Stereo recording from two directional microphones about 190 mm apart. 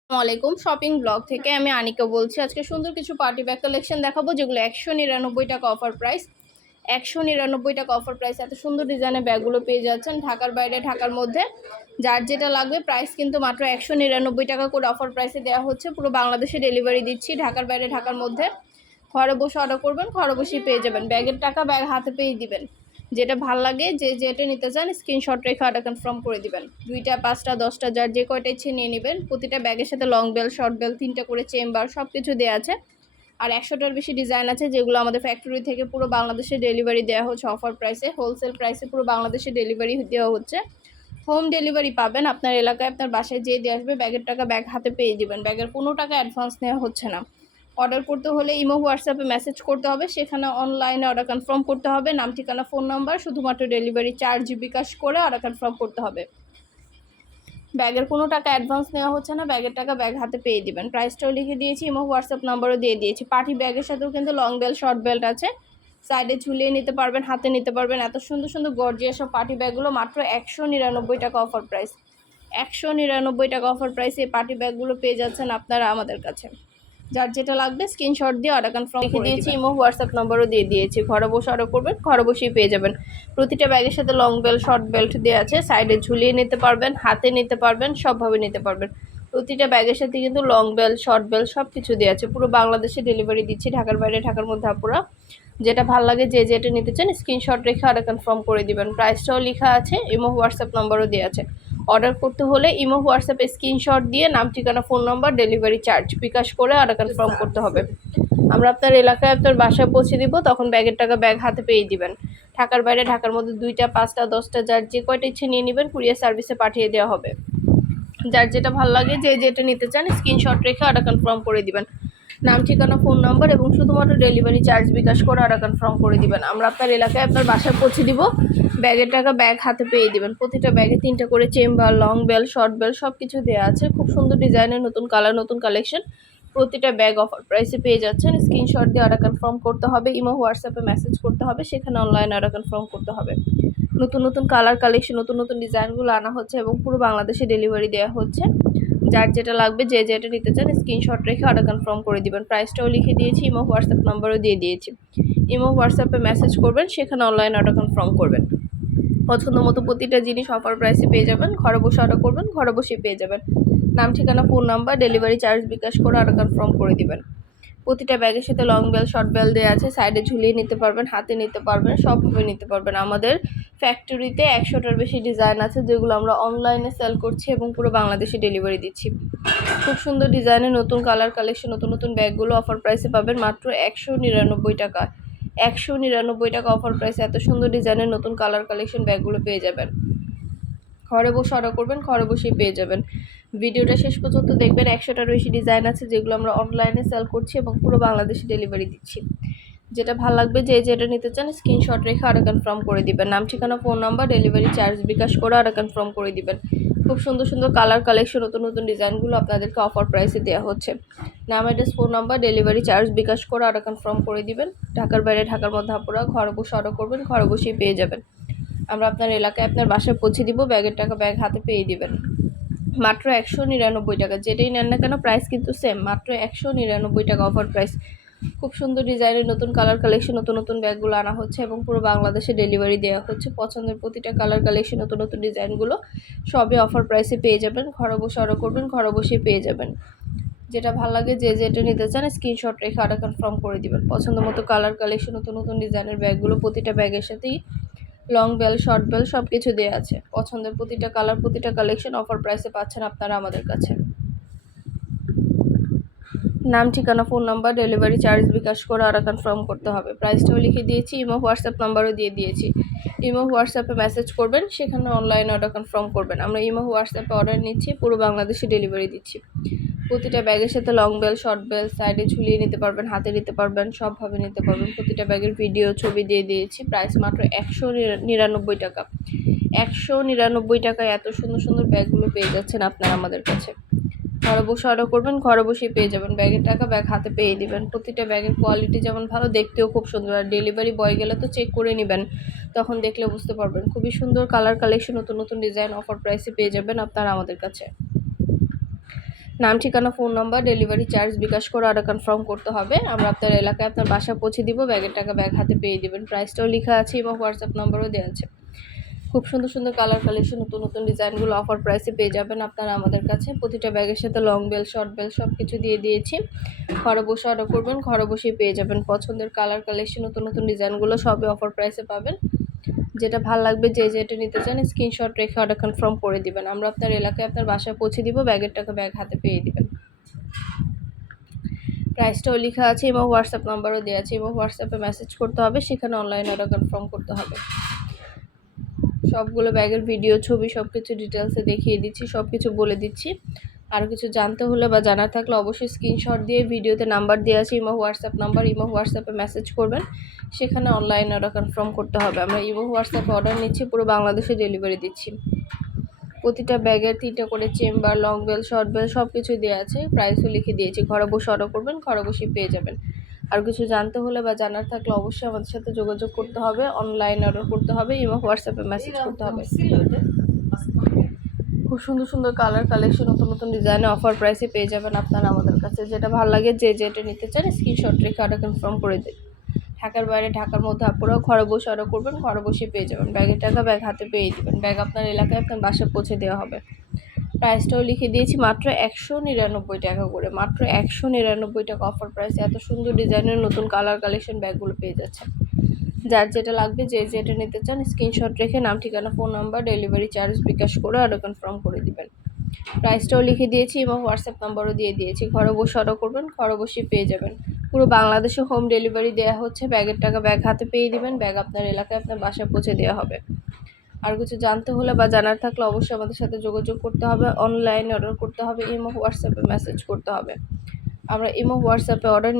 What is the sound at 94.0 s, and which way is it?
A woman's voice, 5° left (ahead or behind).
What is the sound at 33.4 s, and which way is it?
A woman's voice, 20° left (ahead or behind).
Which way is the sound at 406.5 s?
25° left (ahead or behind).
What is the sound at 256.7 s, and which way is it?
A woman's voice, 15° left (ahead or behind).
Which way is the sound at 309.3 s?
20° left (ahead or behind).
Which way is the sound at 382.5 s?
20° left (ahead or behind).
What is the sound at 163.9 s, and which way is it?
Speech, 20° left (ahead or behind).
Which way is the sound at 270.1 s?
20° left (ahead or behind).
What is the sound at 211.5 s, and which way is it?
Speech, 25° left (ahead or behind).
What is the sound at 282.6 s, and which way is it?
A woman's voice, 20° left (ahead or behind).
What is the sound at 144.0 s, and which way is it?
Speech, 15° left (ahead or behind).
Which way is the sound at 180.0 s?
15° left (ahead or behind).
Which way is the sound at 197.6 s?
15° left (ahead or behind).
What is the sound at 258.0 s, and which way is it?
A woman's voice, 5° left (ahead or behind).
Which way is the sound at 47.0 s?
15° left (ahead or behind).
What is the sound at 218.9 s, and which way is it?
Speech, 25° left (ahead or behind).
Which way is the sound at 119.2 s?
15° left (ahead or behind).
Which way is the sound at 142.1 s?
5° left (ahead or behind).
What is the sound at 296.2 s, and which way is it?
A woman's voice, 25° left (ahead or behind).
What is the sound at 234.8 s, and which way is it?
A woman's voice, 15° left (ahead or behind).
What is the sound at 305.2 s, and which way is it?
Speech, 25° left (ahead or behind).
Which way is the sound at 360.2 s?
25° left (ahead or behind).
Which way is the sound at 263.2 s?
20° left (ahead or behind).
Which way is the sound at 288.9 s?
20° left (ahead or behind).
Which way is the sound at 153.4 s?
5° left (ahead or behind).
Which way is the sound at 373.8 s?
10° left (ahead or behind).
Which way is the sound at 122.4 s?
20° left (ahead or behind).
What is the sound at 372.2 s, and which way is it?
Speech, 20° left (ahead or behind).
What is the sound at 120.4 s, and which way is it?
Speech, 5° left (ahead or behind).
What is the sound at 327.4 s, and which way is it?
Speech, 20° left (ahead or behind).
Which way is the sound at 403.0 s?
25° left (ahead or behind).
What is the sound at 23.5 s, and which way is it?
A woman's voice, 10° left (ahead or behind).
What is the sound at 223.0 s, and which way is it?
Speech, 15° left (ahead or behind).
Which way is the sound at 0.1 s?
20° left (ahead or behind).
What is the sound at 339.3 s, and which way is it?
Speech, 20° left (ahead or behind).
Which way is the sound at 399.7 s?
20° left (ahead or behind).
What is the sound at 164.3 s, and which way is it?
A woman's voice, 15° left (ahead or behind).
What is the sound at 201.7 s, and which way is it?
Speech, 25° left (ahead or behind).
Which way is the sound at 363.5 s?
5° left (ahead or behind).